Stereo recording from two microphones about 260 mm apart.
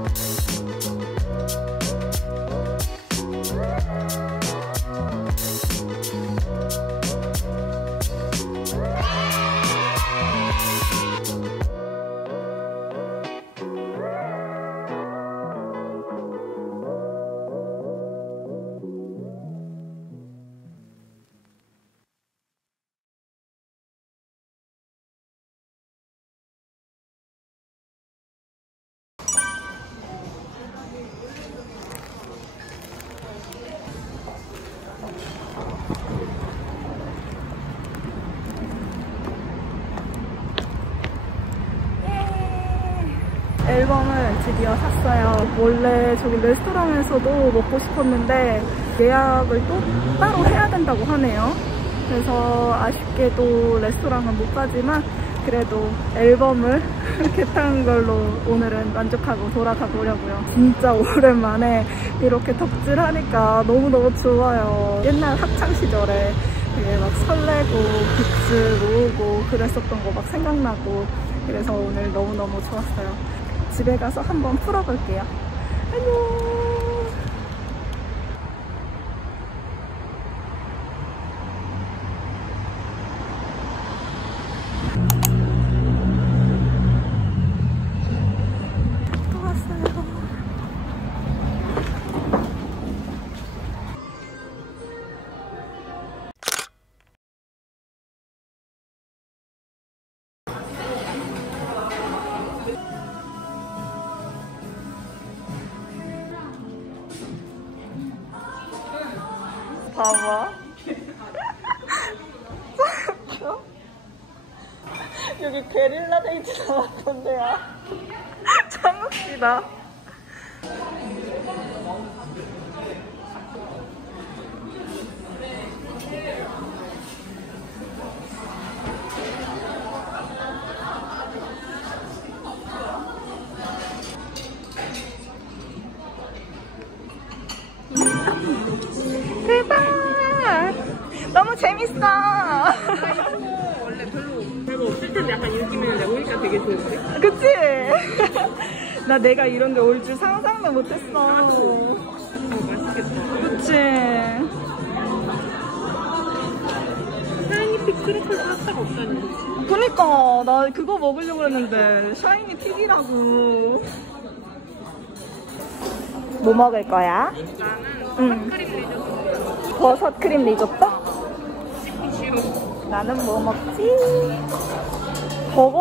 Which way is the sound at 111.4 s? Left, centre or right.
Centre.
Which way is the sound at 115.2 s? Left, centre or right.
Centre.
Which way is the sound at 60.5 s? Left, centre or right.
Centre.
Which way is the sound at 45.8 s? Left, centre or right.
Centre.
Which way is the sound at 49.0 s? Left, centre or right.
Centre.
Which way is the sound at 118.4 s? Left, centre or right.
Centre.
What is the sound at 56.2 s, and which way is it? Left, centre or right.
Speech, centre.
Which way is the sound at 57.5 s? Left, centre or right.
Centre.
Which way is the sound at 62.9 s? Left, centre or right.
Centre.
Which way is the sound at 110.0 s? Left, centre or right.
Centre.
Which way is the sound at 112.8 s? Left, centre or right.
Centre.